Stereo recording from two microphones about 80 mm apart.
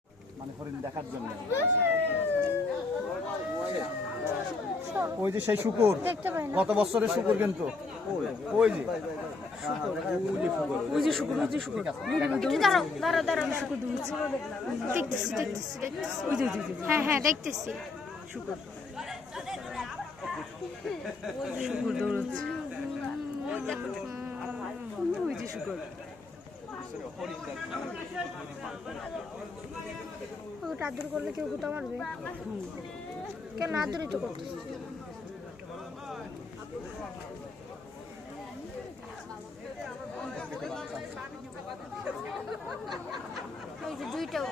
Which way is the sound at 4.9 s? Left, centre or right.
Right.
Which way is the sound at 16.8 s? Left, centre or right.
Right.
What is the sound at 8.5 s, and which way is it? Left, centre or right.
Speech, centre.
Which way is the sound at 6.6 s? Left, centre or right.
Centre.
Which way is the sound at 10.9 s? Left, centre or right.
Centre.